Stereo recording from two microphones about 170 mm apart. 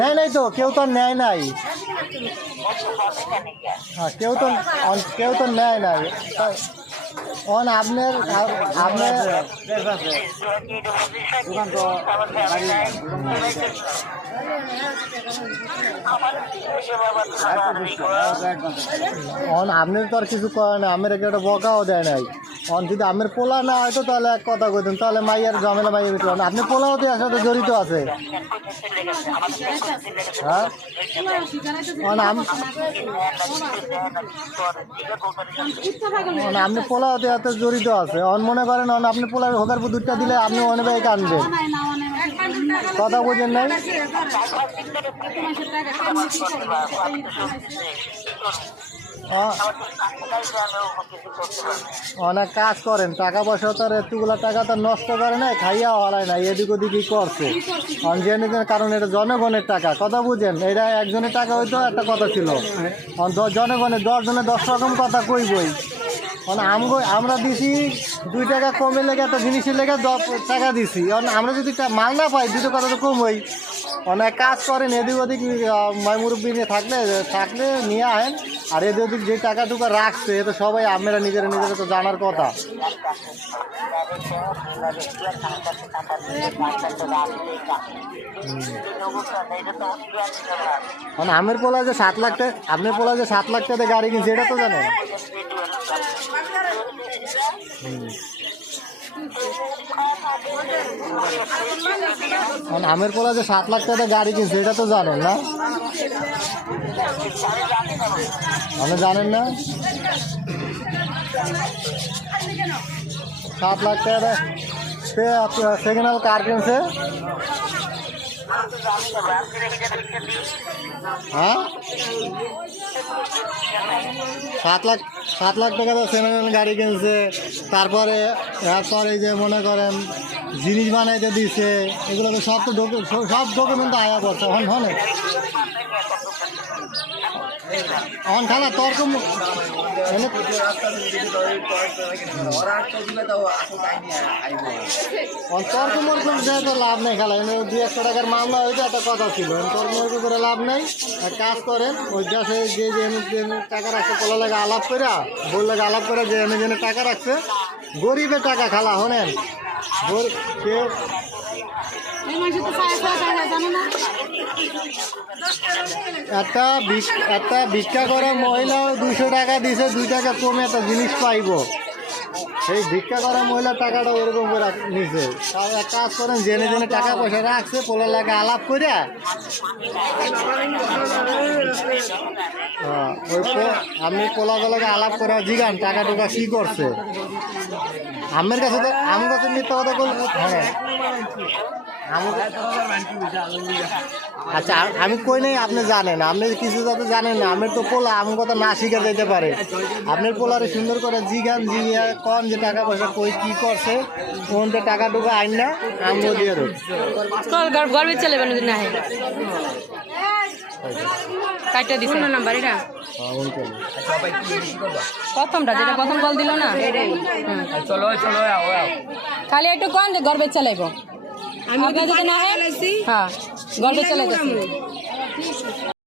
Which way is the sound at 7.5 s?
25° left (ahead or behind).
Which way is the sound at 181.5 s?
30° left (ahead or behind).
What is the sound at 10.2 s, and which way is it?
Speech, 45° left (ahead or behind).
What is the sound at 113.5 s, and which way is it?
A man's voice, 25° left (ahead or behind).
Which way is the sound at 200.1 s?
20° left (ahead or behind).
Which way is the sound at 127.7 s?
40° left (ahead or behind).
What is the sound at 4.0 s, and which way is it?
Speech, 15° left (ahead or behind).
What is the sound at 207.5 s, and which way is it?
A woman's voice, centre (ahead or behind).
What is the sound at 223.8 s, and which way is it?
A man's voice, 35° left (ahead or behind).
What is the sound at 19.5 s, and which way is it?
A man's voice, 25° left (ahead or behind).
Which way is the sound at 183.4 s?
30° left (ahead or behind).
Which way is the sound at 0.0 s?
15° left (ahead or behind).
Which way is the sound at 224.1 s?
20° left (ahead or behind).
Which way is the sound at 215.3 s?
10° left (ahead or behind).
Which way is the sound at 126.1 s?
50° left (ahead or behind).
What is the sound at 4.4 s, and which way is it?
A man's voice, 40° left (ahead or behind).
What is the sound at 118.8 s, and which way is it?
A man's voice, 30° left (ahead or behind).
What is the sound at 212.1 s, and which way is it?
Speech, 5° right (ahead or behind).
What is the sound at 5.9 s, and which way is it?
Speech, 45° left (ahead or behind).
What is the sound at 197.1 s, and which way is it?
A man's voice, 15° left (ahead or behind).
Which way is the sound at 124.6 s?
40° left (ahead or behind).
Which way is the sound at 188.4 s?
25° left (ahead or behind).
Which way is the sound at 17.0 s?
35° left (ahead or behind).